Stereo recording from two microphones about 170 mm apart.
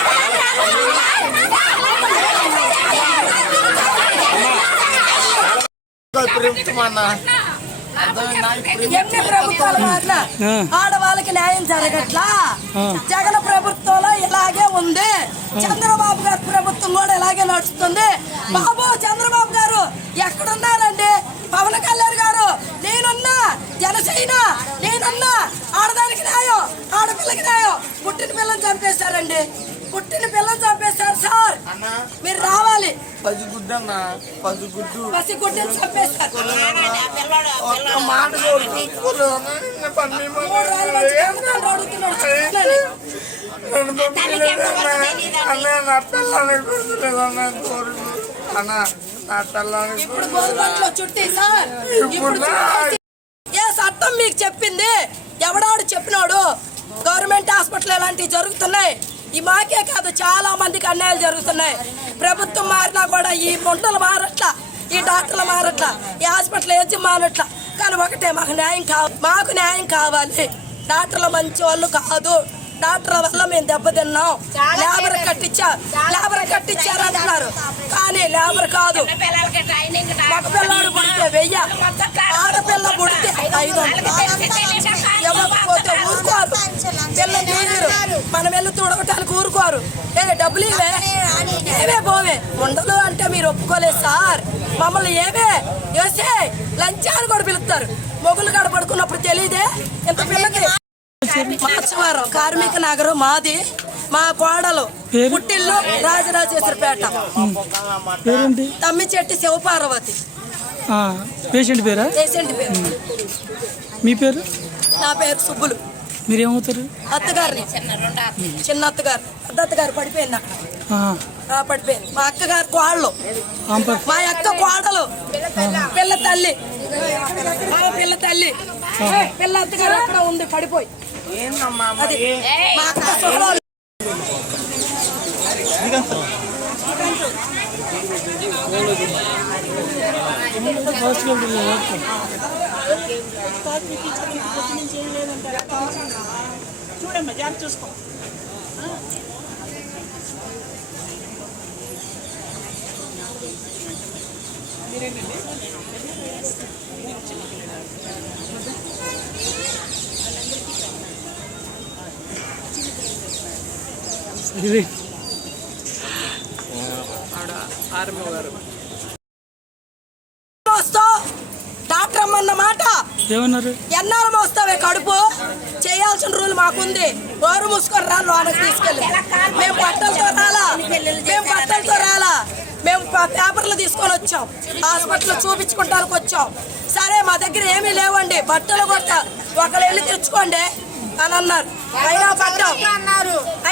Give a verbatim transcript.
ఎన్ని ప్రభుత్వాల వల్ల ఆడవాళ్ళకి న్యాయం జరగట్లా. జగన్ ప్రభుత్వంలో ఇలాగే ఉంది, చంద్రబాబు గారి ప్రభుత్వం కూడా ఇలాగే నడుస్తుంది. బాబు చంద్రబాబు గారు ఎక్కడున్నారండి? పవన్ కళ్యాణ్ గారు నేనున్నా, జనసేన నేనున్నా, ఆడదానికి న్యాయం, ఆడపిల్లకి న్యాయం. పుట్టిన పిల్లని చంపేస్తారండి, పుట్టిన పిల్లని చంపేస్తారు సార్. మీరు రావాలి. పసిగుడ్డు అన్న పసిగుడ్డు పసిగుడ్డని చంపేస్తారు. చుట్టి సార్ ఏ చట్టం మీకు చెప్పింది? ఎవడాడు చెప్పినాడు? గవర్నమెంట్ హాస్పిటల్ ఇలాంటివి జరుగుతున్నాయి. ఈ మాకే కాదు చాలా మందికి అన్యాయాలు జరుగుతున్నాయి. ప్రభుత్వం మారినా కూడా ఈ గుంటలు మారట్లా, ఈ డాక్టర్లు మారట్లా, ఈ హాస్పిటల్ ఏజీ మారట్లా. కానీ ఒకటే మాకు న్యాయం కావాలి, మాకు న్యాయం కావాలి. డాక్టర్లు మంచి వాళ్ళు కాదు, డాక్టర్ల వల్ల మేము దెబ్బతిన్నాం. లేబర్ కట్టించారు, లేబర్ కట్టించారు అంటున్నారు, కానీ లేబర్ కాదు. మగ పిల్లాడు పుడితే వెయ్యి, ఆడపిల్ల పుడితే ఐదు వందలు ఇవ్వకపోతే ఊరుకోరు. పిల్లలు తీరు మనం వెళ్ళి తుడగటానికి ఊరుకోరు. ఏ డబ్బులు ఇవే ఏవే పోవే ఉండదు అంటే మీరు ఒప్పుకోలేదు సార్. మమ్మల్ని ఏవే వేసే లంచాన్ని కూడా పిలుస్తారు. మొగులు కాడ పడుకున్నప్పుడు తెలియదే ఇంత పిల్లకి. మార్చవరం కార్మిక నగరం మాది. మా కోడలు పుట్టిల్లు రాజరాజేశ్వరపేట, తమ్మిచెట్టి శివపార్వతి. పేషెంట్ పేరా? పేషెంట్ పేరు. మీ పేరు? నా పేరు సుబ్బులు. మీరేమవుతారు? అత్తగారిని, చిన్న అత్తగారు. పెద్ద అత్తగారు పడిపోయింది అక్కడ, పడిపోయింది. మా అక్కగారు కోడలు, మా అక్క కోడలు, పిల్ల తల్లి, పిల్ల తల్లి, పిల్ల అత్తగారు అక్కడ ఉంది పడిపోయి. అది మా అక్క సుఖం. చూడమ్మా జాగ్రత్త చూసుకో. మీరేంటండి డాక్టర్ అమ్మన్న మాట ఏమన్నారు? ఎన్నాళ్ళు మోస్తావే కడుపు? చేయాల్సిన రూల్ మాకుంది. గోరు మూసుకొని రా, లోనకి తీసుకెళ్ళి. మేము బట్టలతో రాలా, మేము బట్టలతో రాలా, మేము పేపర్లు తీసుకొని వచ్చాం, హాస్పిటల్ చూపించుకోవడానికి వచ్చాం. సరే మా దగ్గర ఏమీ లేవండి, బట్టలు కొట్ట ఒకళ్ళు వెళ్ళి తెచ్చుకోండి అని అన్నారు. అయినా పడ్డాం.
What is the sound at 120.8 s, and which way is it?
Speech, 20° right (ahead or behind).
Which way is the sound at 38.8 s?
Centre (ahead or behind).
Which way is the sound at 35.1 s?
40° left (ahead or behind).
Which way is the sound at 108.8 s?
Centre (ahead or behind).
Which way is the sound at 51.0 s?
35° left (ahead or behind).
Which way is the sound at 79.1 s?
60° left (ahead or behind).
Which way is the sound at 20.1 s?
Centre (ahead or behind).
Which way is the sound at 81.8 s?
55° left (ahead or behind).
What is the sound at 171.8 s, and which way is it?
Vehicle, centre (ahead or behind).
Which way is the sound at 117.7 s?
60° left (ahead or behind).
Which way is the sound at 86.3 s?
20° right (ahead or behind).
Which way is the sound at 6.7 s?
Centre (ahead or behind).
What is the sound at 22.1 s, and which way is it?
Vehicle, 15° left (ahead or behind).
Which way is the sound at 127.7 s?
60° left (ahead or behind).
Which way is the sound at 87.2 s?
Centre (ahead or behind).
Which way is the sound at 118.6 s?
Centre (ahead or behind).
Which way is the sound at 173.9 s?
Centre (ahead or behind).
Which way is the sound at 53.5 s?
Centre (ahead or behind).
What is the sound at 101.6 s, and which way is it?
Speech, centre (ahead or behind).